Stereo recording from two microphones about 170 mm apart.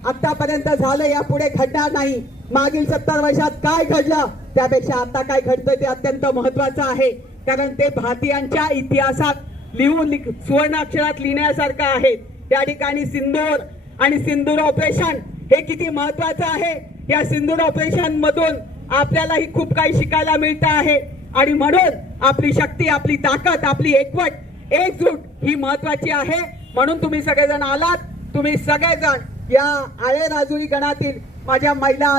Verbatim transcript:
आतापर्यंत झालं, यापुढे घडणार नाही. मागील सत्तर वर्षात काय घडलं त्यापेक्षा आता काय घडतंय ते अत्यंत महत्वाचं आहे, कारण ते भारतीयांच्या इतिहासात लिहून सुवर्ण अक्षरात लिहिण्यासारखं आहे. त्या ठिकाणी सिंदूर आणि सिंदूर ऑपरेशन हे किती महत्वाचं आहे. या सिंदूर ऑपरेशन मधून आपल्यालाही खूप काही शिकायला मिळतं आहे आणि म्हणून आपली शक्ती, आपली ताकद, आपली एकवट, एकजूट ही महत्वाची आहे. म्हणून तुम्ही सगळेजण आलात. तुम्ही सगळेजण या आळे राजुरी गणातील माझ्या महिला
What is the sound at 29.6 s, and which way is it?
A man's voice, 20° left (ahead or behind).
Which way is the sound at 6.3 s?
10° left (ahead or behind).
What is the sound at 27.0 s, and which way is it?
Speech, 30° left (ahead or behind).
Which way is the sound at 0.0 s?
20° left (ahead or behind).